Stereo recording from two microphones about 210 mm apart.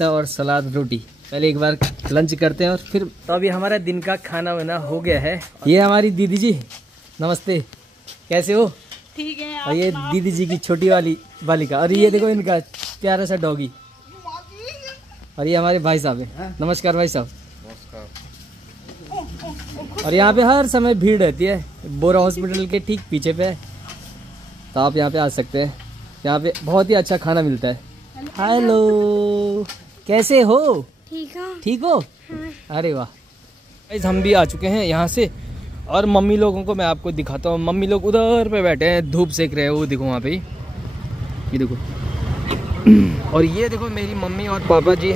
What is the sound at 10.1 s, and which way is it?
Speech, 30° right (ahead or behind).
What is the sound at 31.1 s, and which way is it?
A woman's voice, 10° right (ahead or behind).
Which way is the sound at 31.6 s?
30° right (ahead or behind).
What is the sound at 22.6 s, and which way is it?
Speech, 25° right (ahead or behind).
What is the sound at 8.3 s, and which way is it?
Speech, 10° right (ahead or behind).